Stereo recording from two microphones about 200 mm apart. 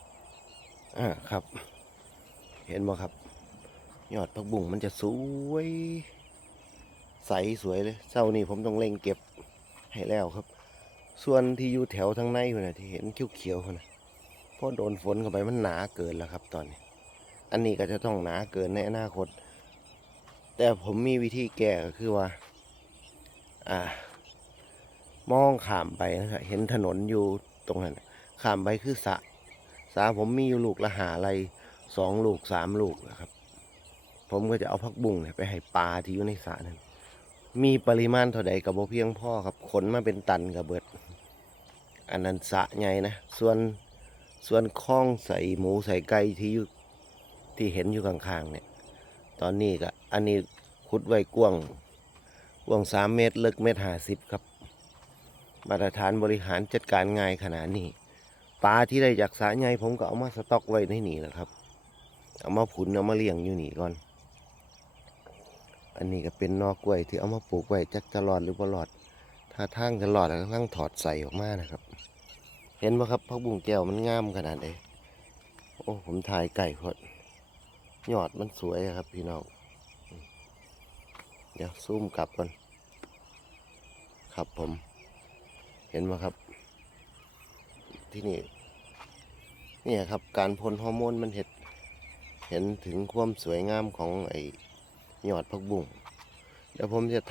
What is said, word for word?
อ่าครับเห็นบ่ครับยอดผักบุ้งมันจะสวยใสสวยเลยเช้านี้ผมต้องเร่งเก็บให้แล้วครับส่วนที่อยู่แถวทางในคนน่ะที่เห็นเขียวๆคนน่ะเพราะโดนฝนเข้าไปมันหนาเกินแล้วครับตอนนี้อันนี้ก็จะต้องหนาเกินในอนาคตแต่ผมมีวิธีแก้ก็คือว่าอ่ามองข้ามไปนะครับเห็นถนนอยู่ตรงนั้นข้ามไปคือสระสระผมมีอยู่ลูกละหาอะไรสองลูกสามลูกนะครับผมก็จะเอาผักบุ้งเนี่ยไปให้ปลาที่อยู่ในสระนั้นมีปริมาณเท่าใดกับบ่เพียงพอครับขนมาเป็นตันกับเบิดอันนั้นสระใหญ่นะส่วนส่วนคลองใส่หมูใส่ไก่ที่อยู่ที่เห็นอยู่ข้างๆเนี่ยตอนนี้ก็อันนี้ขุดไว้กว้างกว้างสามเมตรลึกเมตรห้าสิบครับมาตรฐานบริหารจัดการง่ายขนาดนี้ปลาที่ได้จากสระใหญ่ผมก็เอามาสต็อกไว้ในนี่แหละครับเอามาผุนเอามาเลี้ยงอยู่นี่ก่อนอันนี้ก็เป็นนอกล้วยที่เอามาปลูกไว้จักจะรอดหรือบ่รอดถ้าทางจะรอดแล้วก็ต้องถอดใส่ออกมานะครับเห็นไหมครับผักบุ้งแก้วมันงามขนาดไหนโอ้ผมถ่ายไก่พอดยอดมันสวยครับพี่น้องเดี๋ยวซูมกลับก่อนครับผมเห็นไหมครับที่นี่นี่ครับการพ่นฮอร์โมนมันเห็นเห็นถึงความสวยงามของไอยอดผักบุ้งเดี๋ยวผมจะ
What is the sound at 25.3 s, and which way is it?
Speech, 5° left (ahead or behind).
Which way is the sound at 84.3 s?
Centre (ahead or behind).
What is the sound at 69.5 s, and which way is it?
Speech, 5° right (ahead or behind).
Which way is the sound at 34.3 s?
10° left (ahead or behind).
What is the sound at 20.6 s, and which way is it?
Speech, centre (ahead or behind).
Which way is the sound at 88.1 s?
Centre (ahead or behind).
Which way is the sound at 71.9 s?
55° left (ahead or behind).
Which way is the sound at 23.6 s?
5° left (ahead or behind).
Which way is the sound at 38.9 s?
5° left (ahead or behind).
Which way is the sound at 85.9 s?
5° left (ahead or behind).